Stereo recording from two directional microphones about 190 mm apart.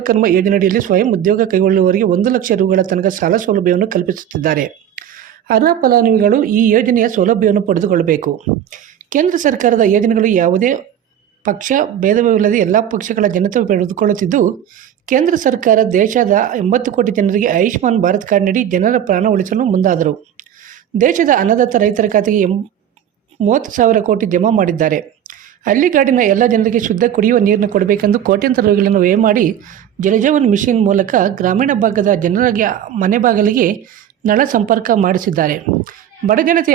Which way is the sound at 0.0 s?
50° right (ahead or behind).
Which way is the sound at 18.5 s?
45° right (ahead or behind).